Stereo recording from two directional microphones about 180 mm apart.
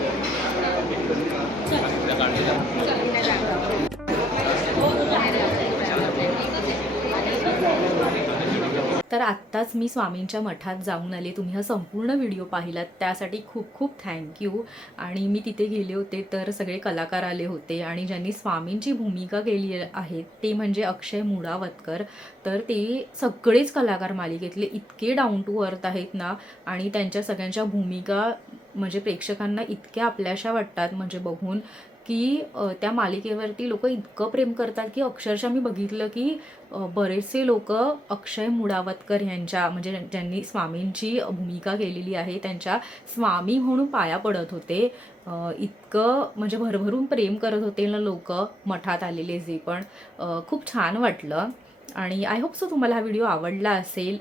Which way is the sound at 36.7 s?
5° right (ahead or behind).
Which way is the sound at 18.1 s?
5° right (ahead or behind).